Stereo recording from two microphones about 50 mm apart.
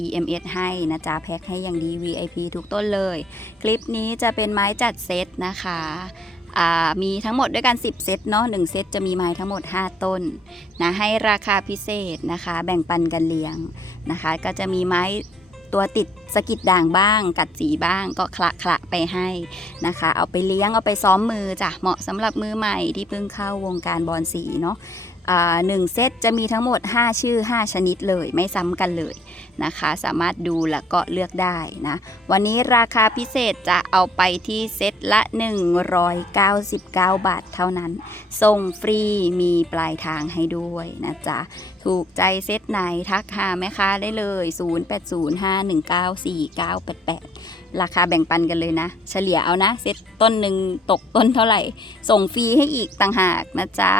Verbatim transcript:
อี เอ็ม เอส ให้นะจ๊ะแพ็คให้อย่างดี วี ไอ พี ทุกต้นเลยคลิปนี้จะเป็นไม้จัดเซตนะคะมีทั้งหมดด้วยกันสิบเซตเนาะหนึ่งเซตจะมีไม้ทั้งหมดห้าต้นนะให้ราคาพิเศษนะคะแบ่งปันกันเลี้ยงนะคะก็จะมีไม้ตัวติดสะกิดด่างบ้างกัดสีบ้างก็คละคละไปให้นะคะเอาไปเลี้ยงเอาไปซ้อมมือจ้ะเหมาะสำหรับมือใหม่ที่เพิ่งเข้าวงการบอนสีเนาะหนึ่งเซตจะมีทั้งหมดห้าชื่อห้าชนิดเลยไม่ซ้ำกันเลยนะคะสามารถดูแล้วก็เลือกได้นะวันนี้ราคาพิเศษจะเอาไปที่เซตละหนึ่งร้อยเก้าสิบเก้าบาทเท่านั้นส่งฟรีมีปลายทางให้ด้วยนะจ๊ะถูกใจเซตไหนทักหาแม่ค้าได้เลยศูนย์ แปด ศูนย์ ห้า หนึ่ง เก้า สี่ เก้า แปด แปดราคาแบ่งปันกันเลยนะเฉลี่ยเอานะเซตต้นหนึ่งตกต้นเท่าไหร่ส่งฟรีให้อีกต่างหากนะจ๊ะ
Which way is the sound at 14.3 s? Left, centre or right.
Left.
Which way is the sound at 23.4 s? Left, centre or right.
Left.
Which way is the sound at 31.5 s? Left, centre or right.
Left.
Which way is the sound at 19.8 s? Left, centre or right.
Left.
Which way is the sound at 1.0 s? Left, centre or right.
Left.